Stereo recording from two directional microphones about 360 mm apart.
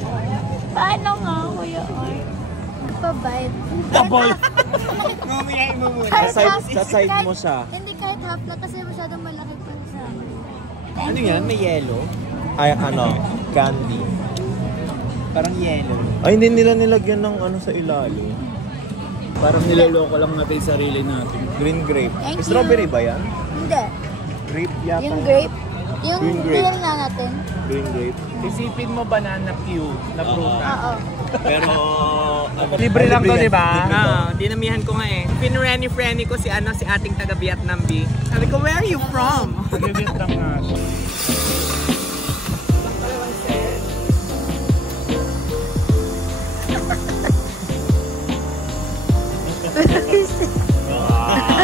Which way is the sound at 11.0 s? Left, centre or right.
Right.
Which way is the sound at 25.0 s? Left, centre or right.
Centre.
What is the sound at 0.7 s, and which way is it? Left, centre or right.
Vehicle, centre.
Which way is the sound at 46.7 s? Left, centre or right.
Centre.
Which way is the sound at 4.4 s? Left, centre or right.
Centre.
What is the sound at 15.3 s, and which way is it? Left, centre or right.
Speech, centre.